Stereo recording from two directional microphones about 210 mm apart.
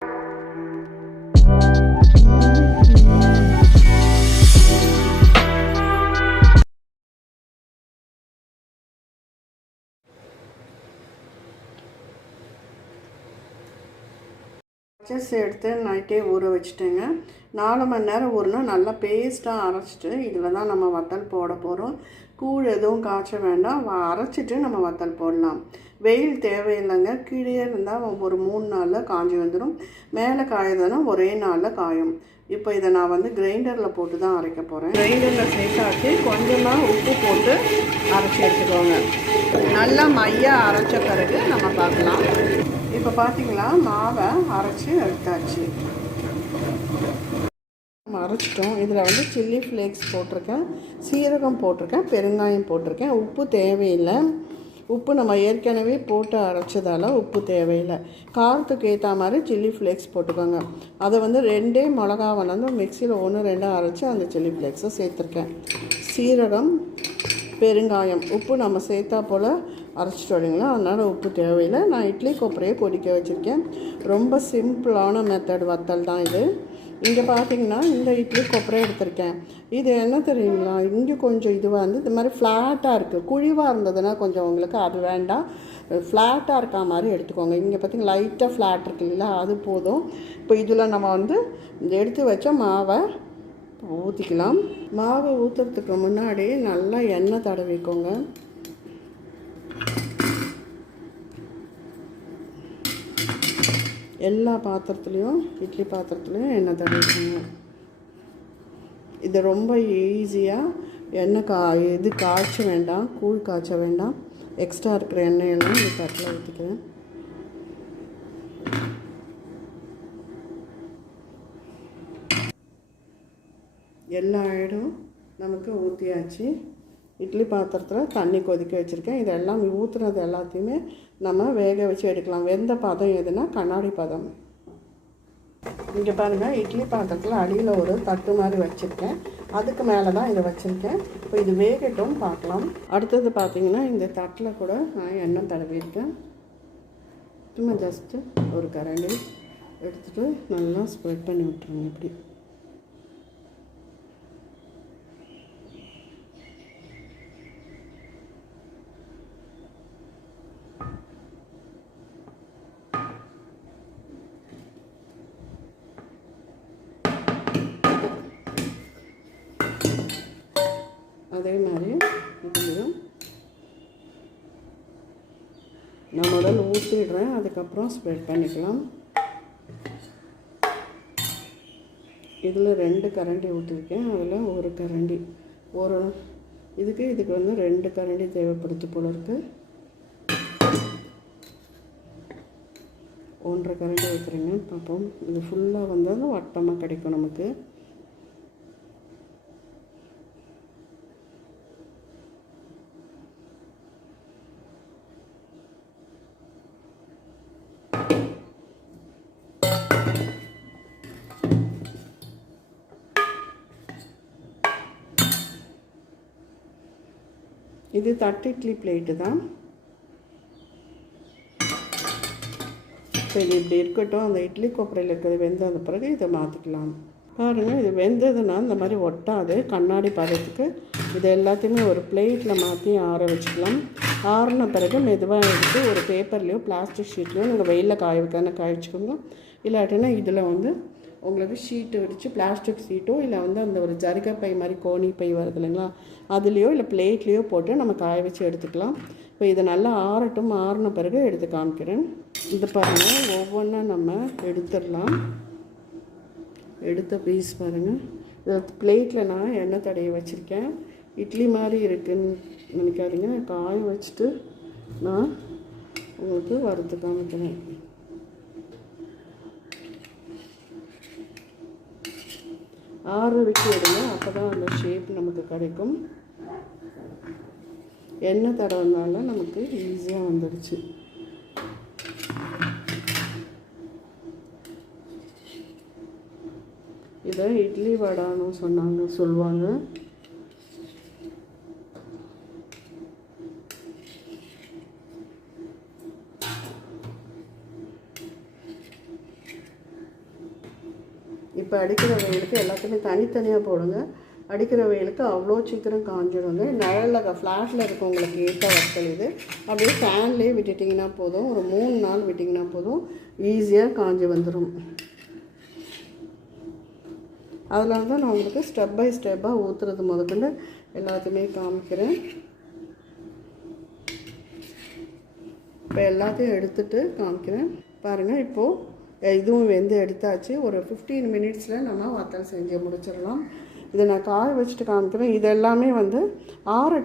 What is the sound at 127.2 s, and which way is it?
Speech, 25° left (ahead or behind).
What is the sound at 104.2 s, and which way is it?
Speech, 30° left (ahead or behind).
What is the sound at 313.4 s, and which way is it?
Speech, 5° left (ahead or behind).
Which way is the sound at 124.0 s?
35° left (ahead or behind).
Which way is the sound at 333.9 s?
25° left (ahead or behind).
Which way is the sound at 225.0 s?
40° left (ahead or behind).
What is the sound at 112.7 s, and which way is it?
Speech, 30° left (ahead or behind).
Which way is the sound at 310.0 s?
40° left (ahead or behind).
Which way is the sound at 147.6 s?
35° left (ahead or behind).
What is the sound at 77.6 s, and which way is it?
A woman's voice, 25° left (ahead or behind).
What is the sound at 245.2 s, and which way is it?
A woman's voice, 25° left (ahead or behind).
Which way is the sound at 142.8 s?
30° left (ahead or behind).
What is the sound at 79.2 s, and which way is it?
A woman's voice, 25° left (ahead or behind).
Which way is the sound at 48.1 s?
25° left (ahead or behind).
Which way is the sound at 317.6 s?
25° left (ahead or behind).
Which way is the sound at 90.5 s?
25° left (ahead or behind).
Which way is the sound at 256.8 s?
35° left (ahead or behind).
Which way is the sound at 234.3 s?
30° left (ahead or behind).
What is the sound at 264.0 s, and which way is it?
Speech, 15° left (ahead or behind).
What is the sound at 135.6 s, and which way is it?
Speech, 5° right (ahead or behind).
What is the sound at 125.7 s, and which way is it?
Speech, 45° left (ahead or behind).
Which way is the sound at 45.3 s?
Centre (ahead or behind).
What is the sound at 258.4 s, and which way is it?
A woman's voice, 20° left (ahead or behind).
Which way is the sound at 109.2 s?
35° left (ahead or behind).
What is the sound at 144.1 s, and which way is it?
Speech, 45° left (ahead or behind).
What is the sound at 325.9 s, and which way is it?
A woman's voice, 40° left (ahead or behind).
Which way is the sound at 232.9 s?
30° left (ahead or behind).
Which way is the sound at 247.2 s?
30° left (ahead or behind).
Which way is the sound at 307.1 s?
35° left (ahead or behind).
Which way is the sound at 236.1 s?
30° left (ahead or behind).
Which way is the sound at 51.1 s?
20° left (ahead or behind).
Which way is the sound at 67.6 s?
25° left (ahead or behind).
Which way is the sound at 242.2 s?
40° left (ahead or behind).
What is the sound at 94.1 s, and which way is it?
A woman's voice, 25° left (ahead or behind).